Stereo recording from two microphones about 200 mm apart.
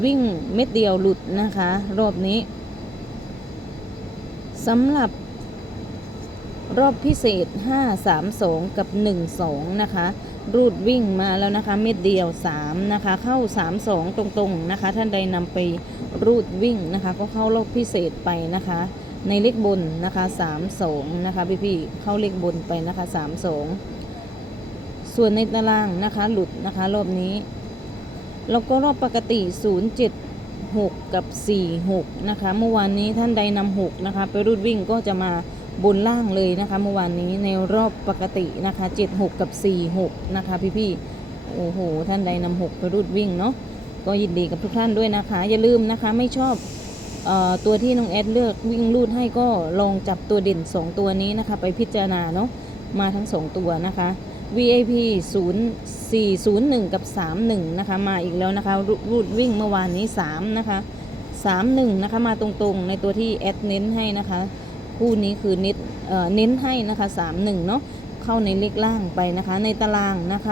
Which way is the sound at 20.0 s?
20° right (ahead or behind).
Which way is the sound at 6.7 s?
20° right (ahead or behind).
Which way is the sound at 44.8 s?
15° right (ahead or behind).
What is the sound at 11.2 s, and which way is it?
Speech, 15° right (ahead or behind).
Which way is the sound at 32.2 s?
15° right (ahead or behind).